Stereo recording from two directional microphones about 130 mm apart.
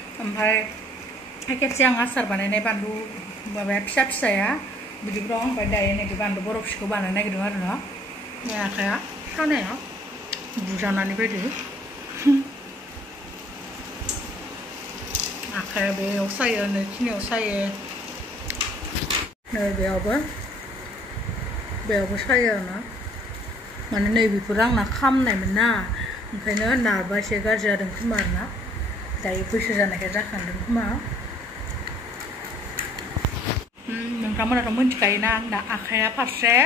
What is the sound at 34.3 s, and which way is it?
Speech, 20° right (ahead or behind).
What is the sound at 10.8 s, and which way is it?
Speech, 15° right (ahead or behind).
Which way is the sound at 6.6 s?
15° left (ahead or behind).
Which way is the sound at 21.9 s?
5° left (ahead or behind).